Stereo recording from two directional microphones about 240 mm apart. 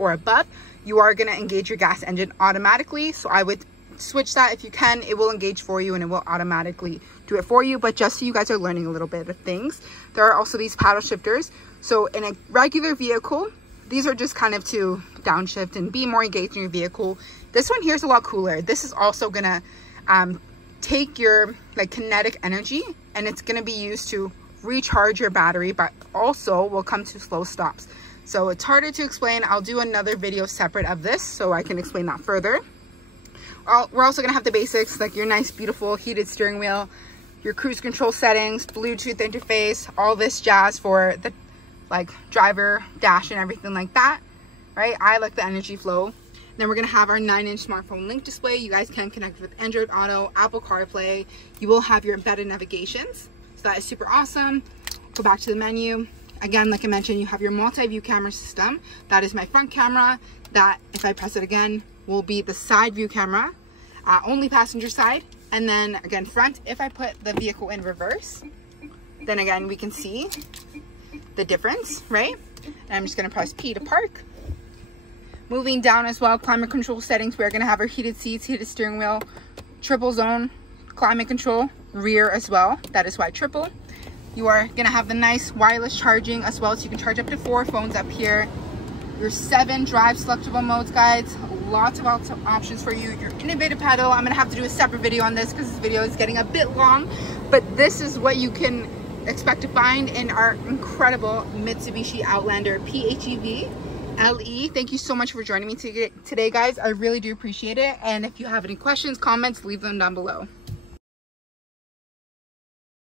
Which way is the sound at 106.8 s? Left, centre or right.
Centre.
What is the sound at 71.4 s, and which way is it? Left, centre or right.
A woman's voice, right.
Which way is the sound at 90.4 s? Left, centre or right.
Centre.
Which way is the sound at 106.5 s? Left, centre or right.
Centre.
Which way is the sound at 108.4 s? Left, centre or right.
Right.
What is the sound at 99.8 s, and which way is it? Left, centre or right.
A man's voice, centre.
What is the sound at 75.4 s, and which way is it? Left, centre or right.
A woman's voice, right.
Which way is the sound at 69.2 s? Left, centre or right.
Right.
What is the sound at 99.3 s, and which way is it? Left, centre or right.
Speech, centre.